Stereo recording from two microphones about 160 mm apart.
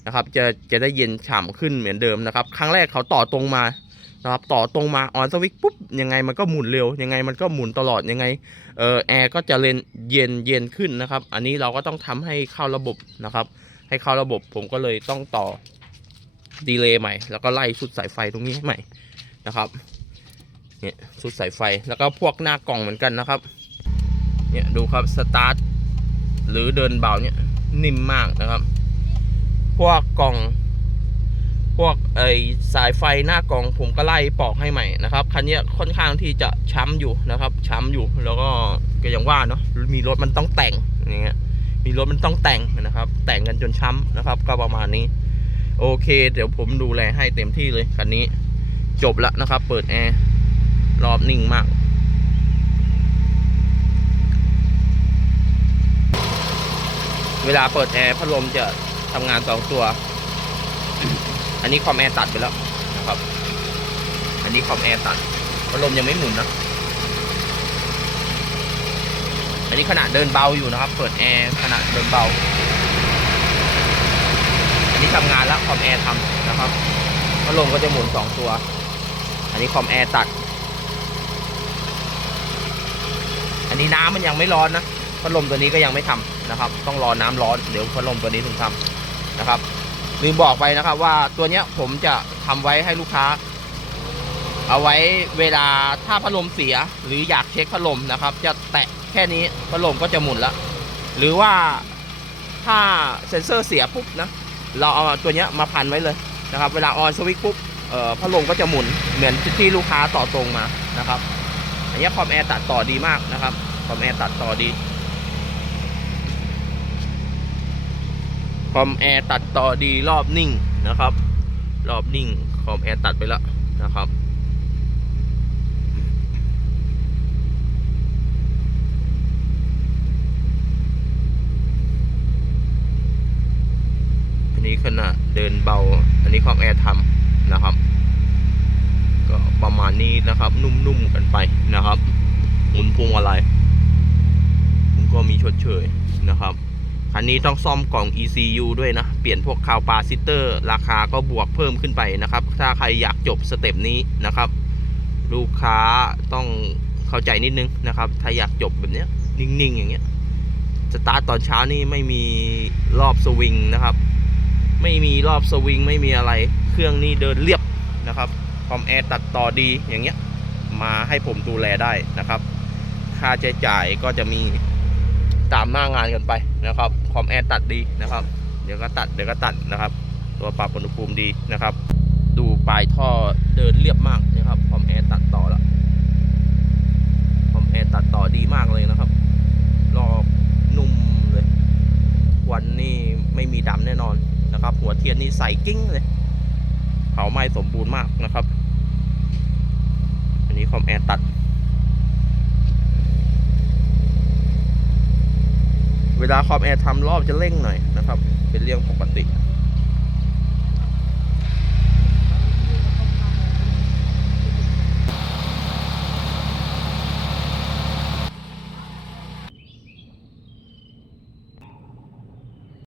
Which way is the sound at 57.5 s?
10° right (ahead or behind).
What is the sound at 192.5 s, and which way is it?
Speech, 15° right (ahead or behind).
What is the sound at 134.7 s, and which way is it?
Speech, 20° right (ahead or behind).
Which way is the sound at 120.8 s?
10° right (ahead or behind).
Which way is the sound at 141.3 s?
10° right (ahead or behind).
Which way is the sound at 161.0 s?
20° right (ahead or behind).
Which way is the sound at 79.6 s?
10° right (ahead or behind).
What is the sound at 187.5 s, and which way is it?
Speech, 15° right (ahead or behind).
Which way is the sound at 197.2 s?
20° right (ahead or behind).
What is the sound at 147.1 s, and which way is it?
Speech, 15° right (ahead or behind).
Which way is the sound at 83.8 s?
15° right (ahead or behind).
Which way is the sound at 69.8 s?
15° right (ahead or behind).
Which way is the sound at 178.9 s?
15° right (ahead or behind).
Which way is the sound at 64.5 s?
15° right (ahead or behind).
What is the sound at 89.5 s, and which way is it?
Speech, 15° right (ahead or behind).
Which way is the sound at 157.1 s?
20° right (ahead or behind).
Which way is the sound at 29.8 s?
20° right (ahead or behind).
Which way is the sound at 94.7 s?
20° right (ahead or behind).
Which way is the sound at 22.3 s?
25° right (ahead or behind).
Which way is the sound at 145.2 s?
20° right (ahead or behind).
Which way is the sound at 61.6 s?
15° right (ahead or behind).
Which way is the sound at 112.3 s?
20° right (ahead or behind).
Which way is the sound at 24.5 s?
10° right (ahead or behind).